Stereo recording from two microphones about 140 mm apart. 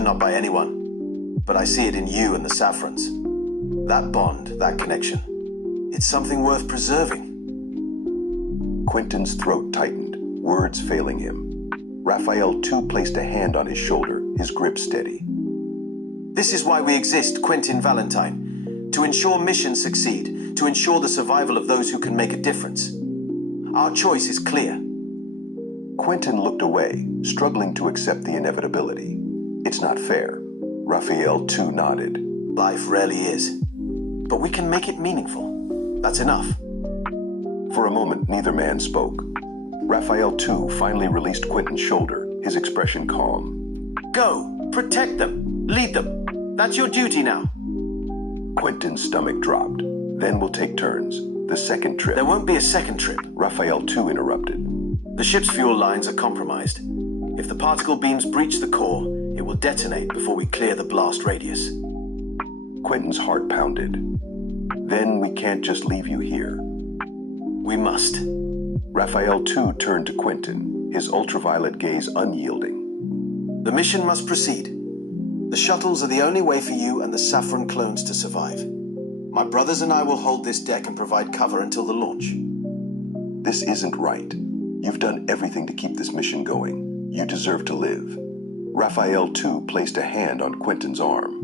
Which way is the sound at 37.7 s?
55° left (ahead or behind).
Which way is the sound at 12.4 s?
70° left (ahead or behind).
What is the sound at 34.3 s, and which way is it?
Speech, 55° left (ahead or behind).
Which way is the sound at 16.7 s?
80° left.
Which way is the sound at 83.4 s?
60° left (ahead or behind).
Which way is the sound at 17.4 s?
65° left (ahead or behind).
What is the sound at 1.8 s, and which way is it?
Speech, 70° left (ahead or behind).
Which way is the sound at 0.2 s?
70° left (ahead or behind).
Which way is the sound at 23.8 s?
65° left (ahead or behind).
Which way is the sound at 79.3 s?
90° left.